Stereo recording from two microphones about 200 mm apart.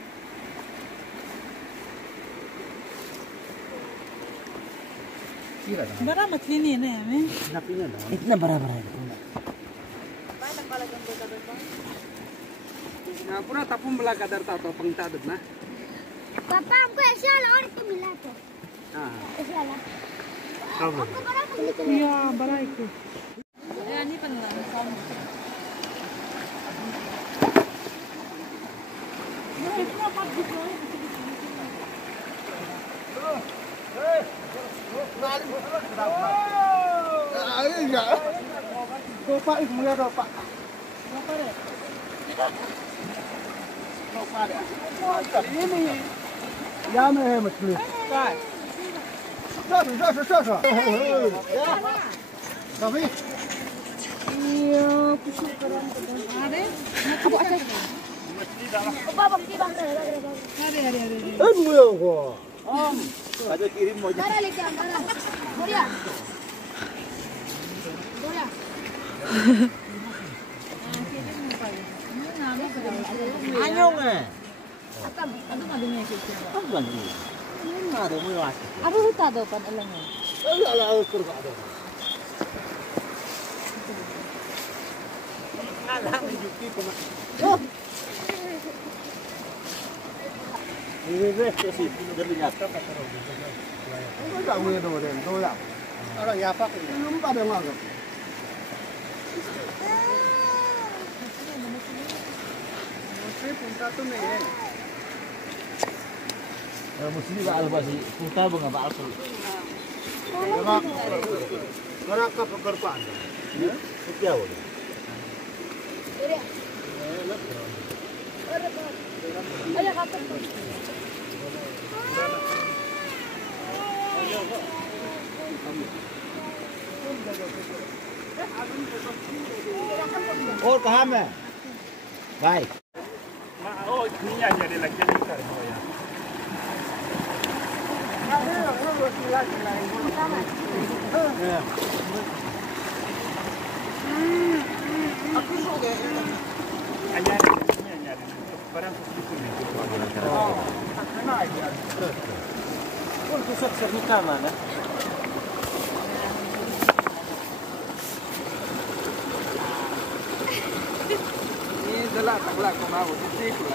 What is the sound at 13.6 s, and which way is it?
Speech, 15° right (ahead or behind).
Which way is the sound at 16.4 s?
50° right (ahead or behind).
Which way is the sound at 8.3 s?
45° right (ahead or behind).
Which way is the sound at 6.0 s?
35° left (ahead or behind).